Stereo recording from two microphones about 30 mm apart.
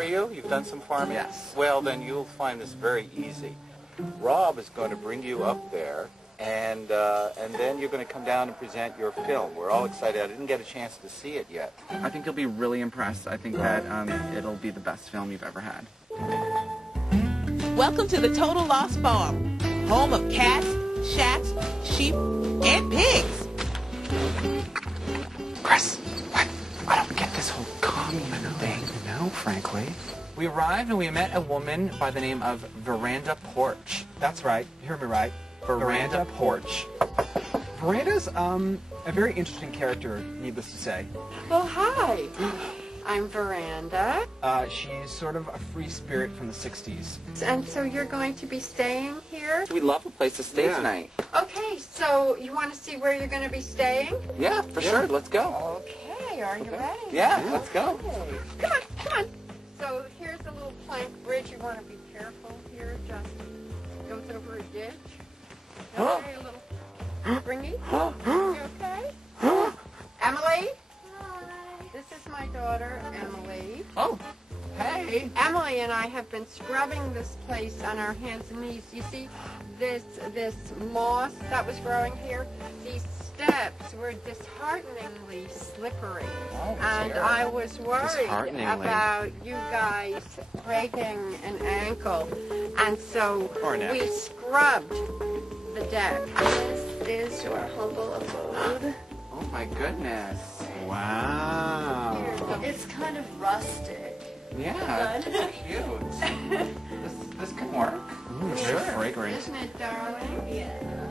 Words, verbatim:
you? You've done some farming? Yes. Well, then you'll find this very easy. Rob is going to bring you up there, and uh, and then you're going to come down and present your film. We're all excited. I didn't get a chance to see it yet. I think you'll be really impressed. I think that um, it'll be the best film you've ever had. Welcome to the Total Loss Farm, home of cats, shacks, sheep, and pigs. Chris, what? I don't get this whole commune thing, you know, frankly. We arrived and we met a woman by the name of Veranda Porch. That's right, you heard me right. Veranda Porch. Veranda's um, a very interesting character, needless to say. Well, hi. I'm Veranda. Uh, she's sort of a free spirit from the sixties. And so you're going to be staying here? We'd love a place to stay yeah. tonight. Okay, so you want to see where you're going to be staying? Yeah, for yeah. sure. Let's go. Okay, are you okay. ready? Yeah, yeah, let's go. Okay. Come on, come on. So here's a little plank bridge. You want to be careful here. Just goes over a ditch. Okay, a little springy. You okay? Emily? This is my daughter, Emily. Oh, hey. Emily and I have been scrubbing this place on our hands and knees. You see this this moss that was growing here? These steps were dishearteningly slippery. Oh, and dear. I was worried about you guys breaking an ankle. And so we scrubbed the deck. This is your humble abode. Oh, my goodness. Wow. It's kind of rustic. Yeah, it's cute. this, this can work. Ooh, very fragrant. Isn't it, darling? Yeah.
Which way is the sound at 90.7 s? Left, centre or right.
Centre.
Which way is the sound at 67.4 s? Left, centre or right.
Centre.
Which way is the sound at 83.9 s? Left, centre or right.
Centre.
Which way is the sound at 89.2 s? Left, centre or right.
Centre.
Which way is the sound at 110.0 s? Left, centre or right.
Right.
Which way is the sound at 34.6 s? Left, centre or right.
Centre.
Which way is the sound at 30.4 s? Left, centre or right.
Centre.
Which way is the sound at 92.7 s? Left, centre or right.
Centre.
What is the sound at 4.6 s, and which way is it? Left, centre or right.
Speech, centre.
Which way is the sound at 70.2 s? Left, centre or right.
Centre.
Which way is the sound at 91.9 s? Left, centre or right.
Centre.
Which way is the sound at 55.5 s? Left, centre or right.
Centre.